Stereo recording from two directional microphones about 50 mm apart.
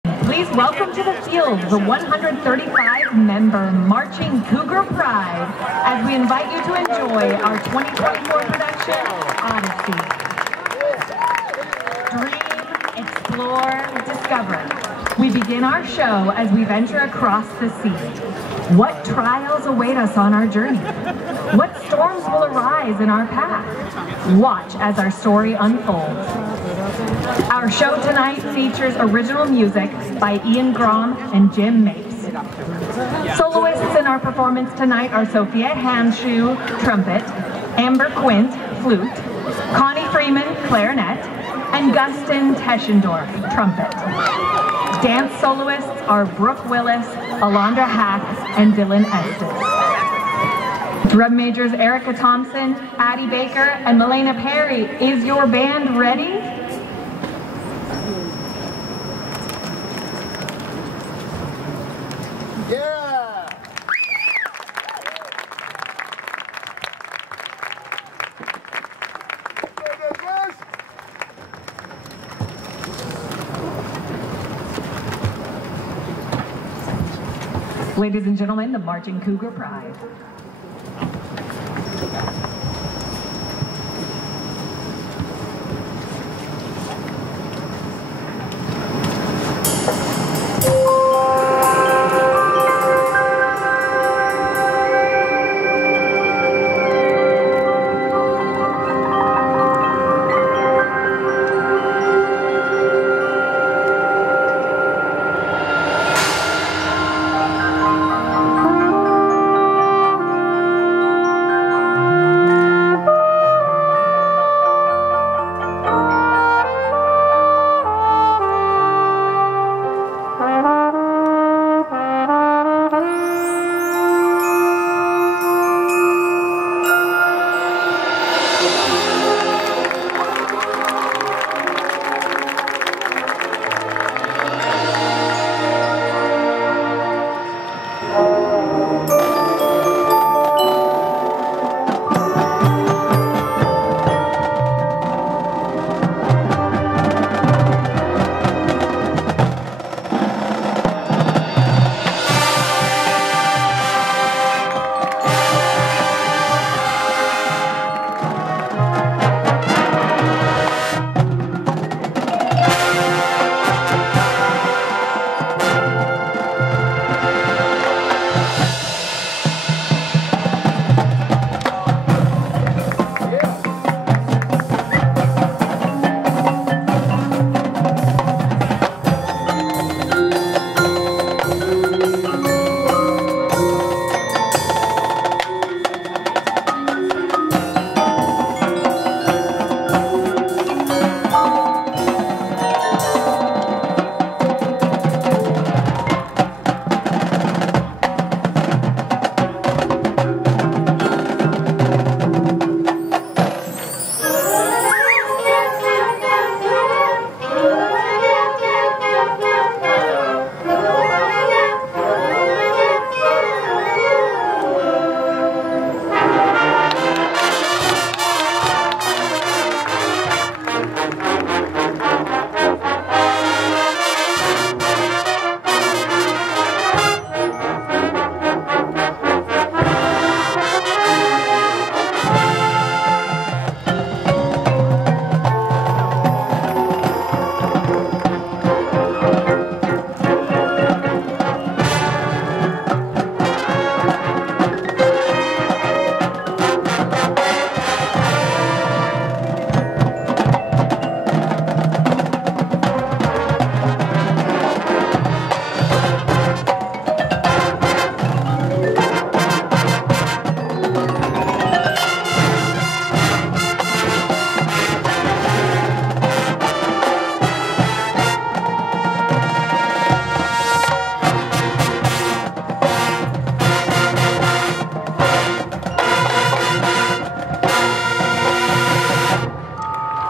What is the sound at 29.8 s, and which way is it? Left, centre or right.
A woman's voice, left.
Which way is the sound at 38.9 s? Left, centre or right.
Left.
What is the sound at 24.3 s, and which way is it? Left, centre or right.
A woman's voice, centre.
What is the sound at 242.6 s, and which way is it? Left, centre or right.
Music, centre.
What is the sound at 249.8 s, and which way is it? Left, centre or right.
Music, centre.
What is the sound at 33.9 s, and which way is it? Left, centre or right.
A woman's voice, left.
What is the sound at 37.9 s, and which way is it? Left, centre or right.
A woman's voice, centre.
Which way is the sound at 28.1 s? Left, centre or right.
Left.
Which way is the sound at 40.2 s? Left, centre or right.
Left.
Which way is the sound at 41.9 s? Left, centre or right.
Left.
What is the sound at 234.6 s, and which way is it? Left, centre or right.
Music, centre.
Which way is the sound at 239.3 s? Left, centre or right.
Centre.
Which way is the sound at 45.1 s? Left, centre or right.
Left.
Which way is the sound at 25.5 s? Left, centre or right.
Left.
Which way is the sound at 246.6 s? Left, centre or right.
Centre.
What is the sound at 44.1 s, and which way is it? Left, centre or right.
Run, centre.